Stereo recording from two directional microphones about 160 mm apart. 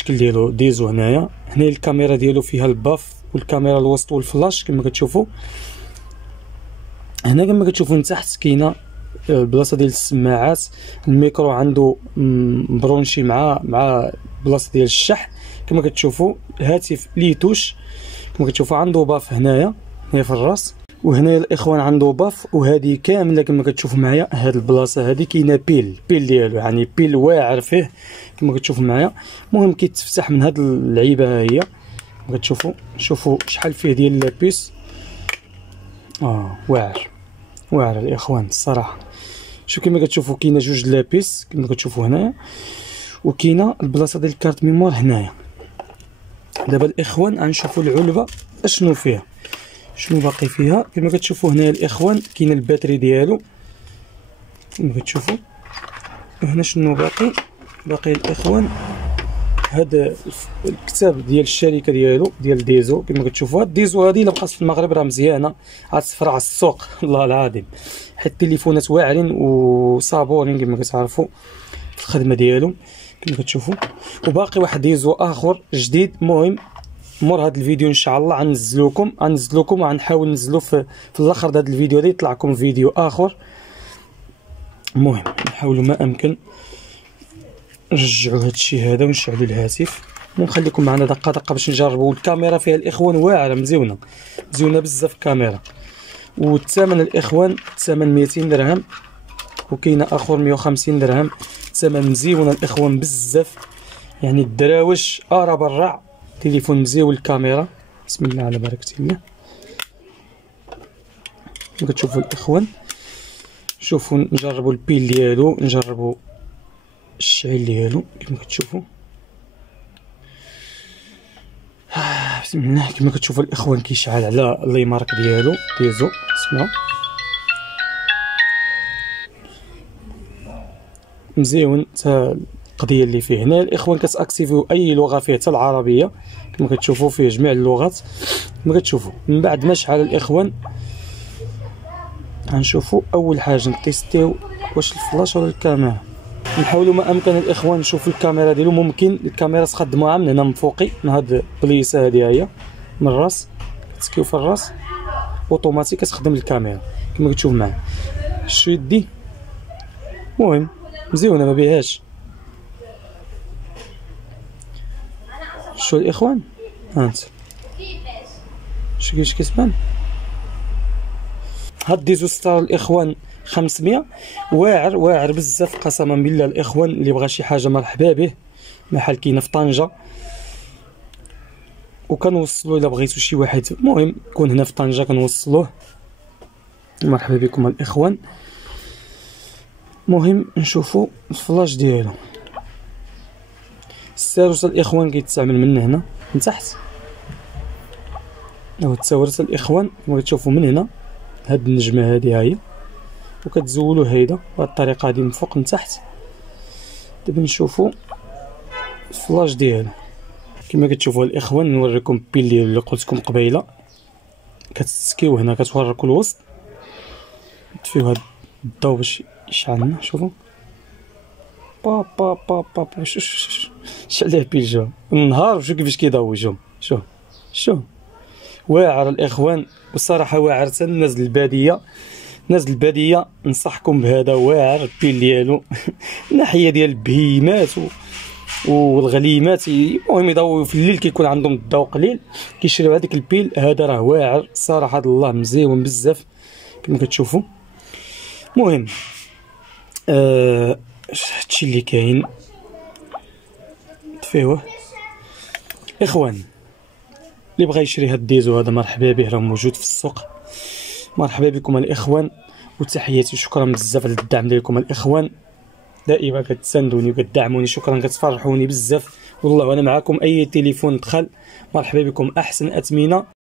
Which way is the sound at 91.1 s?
30° right (ahead or behind).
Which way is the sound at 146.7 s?
50° right (ahead or behind).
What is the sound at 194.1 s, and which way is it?
Speech, 30° right (ahead or behind).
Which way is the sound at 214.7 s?
40° right (ahead or behind).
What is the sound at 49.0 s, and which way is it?
Speech, 45° right (ahead or behind).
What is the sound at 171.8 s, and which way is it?
Speech, 45° right (ahead or behind).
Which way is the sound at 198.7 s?
35° right (ahead or behind).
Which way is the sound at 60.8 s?
20° right (ahead or behind).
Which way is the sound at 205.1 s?
35° right (ahead or behind).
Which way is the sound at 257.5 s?
45° right (ahead or behind).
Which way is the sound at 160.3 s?
35° right (ahead or behind).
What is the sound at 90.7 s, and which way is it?
Speech, 25° right (ahead or behind).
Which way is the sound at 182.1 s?
40° right (ahead or behind).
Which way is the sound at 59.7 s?
50° right (ahead or behind).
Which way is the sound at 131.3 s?
30° right (ahead or behind).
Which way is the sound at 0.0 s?
40° right (ahead or behind).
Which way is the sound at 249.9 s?
30° right (ahead or behind).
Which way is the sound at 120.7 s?
35° right (ahead or behind).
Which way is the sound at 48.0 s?
45° right (ahead or behind).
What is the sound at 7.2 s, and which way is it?
Speech, 30° right (ahead or behind).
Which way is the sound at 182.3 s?
40° right (ahead or behind).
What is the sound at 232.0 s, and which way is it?
Speech, 40° right (ahead or behind).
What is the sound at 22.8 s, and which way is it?
Speech, 25° right (ahead or behind).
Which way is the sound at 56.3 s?
55° right (ahead or behind).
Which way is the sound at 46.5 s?
30° right (ahead or behind).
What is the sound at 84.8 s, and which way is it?
Speech, 35° right (ahead or behind).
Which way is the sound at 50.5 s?
55° right (ahead or behind).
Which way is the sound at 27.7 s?
50° right (ahead or behind).